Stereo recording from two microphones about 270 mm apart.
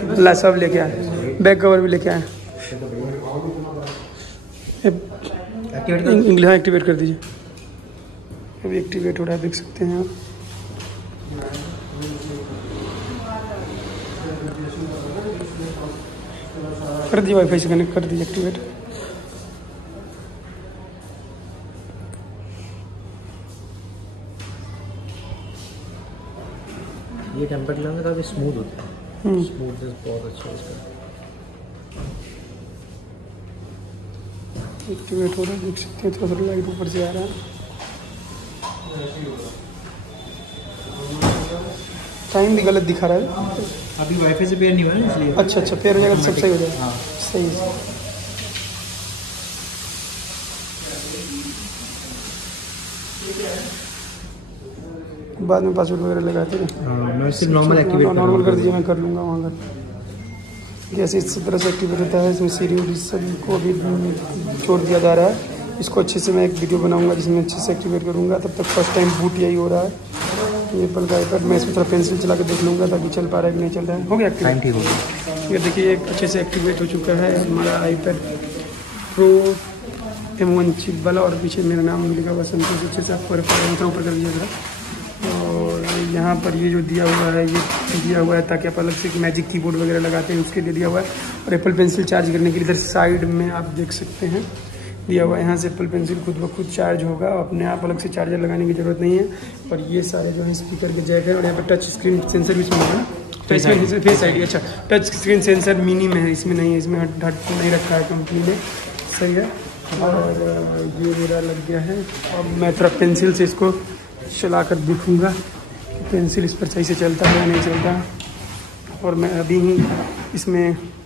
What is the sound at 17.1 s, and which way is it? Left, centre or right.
Speech, centre.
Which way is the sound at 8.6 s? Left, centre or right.
Centre.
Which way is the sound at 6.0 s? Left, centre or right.
Centre.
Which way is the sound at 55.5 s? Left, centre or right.
Centre.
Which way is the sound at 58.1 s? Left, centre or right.
Centre.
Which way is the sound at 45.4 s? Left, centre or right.
Centre.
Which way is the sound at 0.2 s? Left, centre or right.
Centre.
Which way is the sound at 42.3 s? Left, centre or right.
Centre.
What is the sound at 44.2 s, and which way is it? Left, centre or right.
Speech, left.